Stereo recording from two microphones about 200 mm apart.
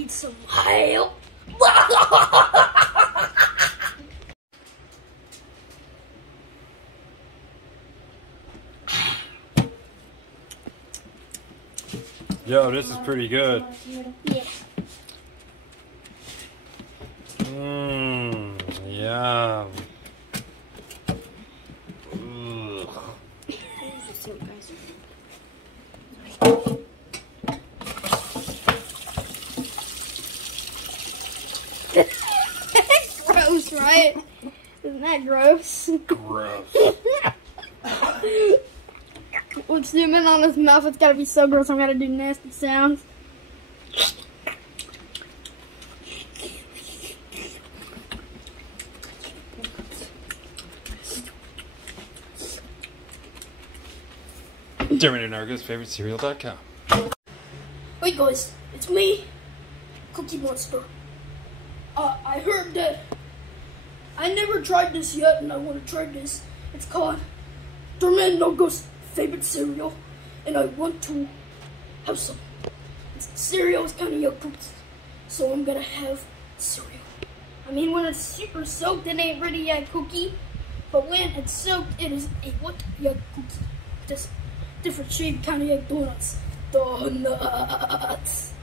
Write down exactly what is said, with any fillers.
Need some help. Yo, this is pretty good. Yeah. Mmm, yum. Gross, right? Isn't that gross? Gross. Let's zoom in on his mouth. It's gotta be so gross. I'm gonna do nasty sounds. Terminator Narco's favorite cereal dot com. Wait, guys, it's me, Cookie Monster. Uh, I heard that. I never tried this yet, and I want to try this. It's called Terminator Narco's favorite cereal, and I want to have some. It's, cereal is kind of yuck, so I'm gonna have cereal. I mean, when it's super soaked, it ain't really a cookie, but when it's soaked, it is a what yuck cookie. Just different shade kind of yuck donuts. Donuts.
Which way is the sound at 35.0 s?
35° right (ahead or behind).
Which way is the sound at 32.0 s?
40° right (ahead or behind).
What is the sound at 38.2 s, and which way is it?
Cough, 40° right (ahead or behind).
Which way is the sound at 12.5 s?
10° right (ahead or behind).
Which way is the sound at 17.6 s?
15° right (ahead or behind).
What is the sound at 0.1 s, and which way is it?
A woman's voice, 30° right (ahead or behind).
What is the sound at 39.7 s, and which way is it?
A woman's voice, 50° right (ahead or behind).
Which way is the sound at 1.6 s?
25° right (ahead or behind).